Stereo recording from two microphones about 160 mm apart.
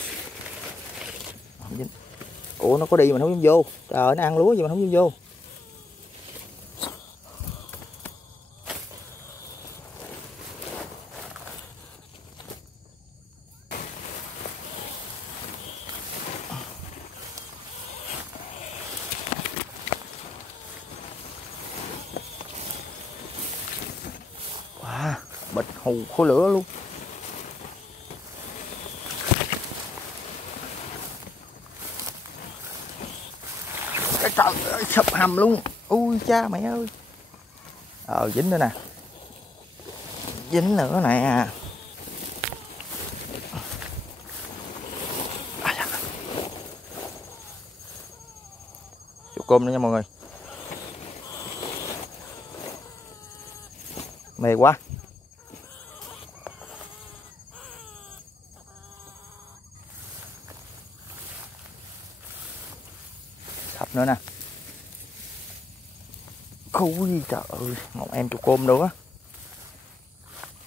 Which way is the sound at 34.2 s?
15° left (ahead or behind).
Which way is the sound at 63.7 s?
15° left (ahead or behind).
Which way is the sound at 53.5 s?
20° left (ahead or behind).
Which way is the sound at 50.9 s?
40° left (ahead or behind).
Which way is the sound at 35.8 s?
5° left (ahead or behind).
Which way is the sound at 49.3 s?
Centre (ahead or behind).